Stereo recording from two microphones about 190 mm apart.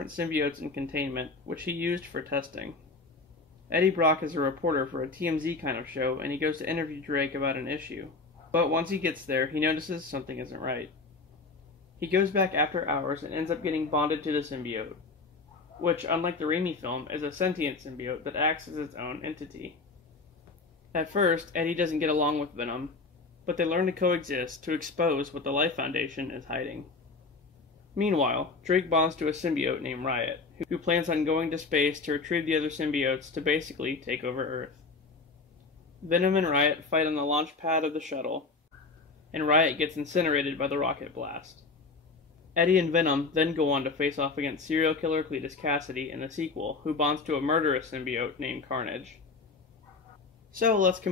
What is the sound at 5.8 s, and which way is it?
Speech, 55° right (ahead or behind).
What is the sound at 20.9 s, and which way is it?
Speech, 40° right (ahead or behind).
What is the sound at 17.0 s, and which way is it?
Speech, 10° right (ahead or behind).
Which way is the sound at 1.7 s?
50° right (ahead or behind).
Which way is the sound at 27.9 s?
40° right (ahead or behind).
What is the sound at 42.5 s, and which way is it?
Speech, 45° right (ahead or behind).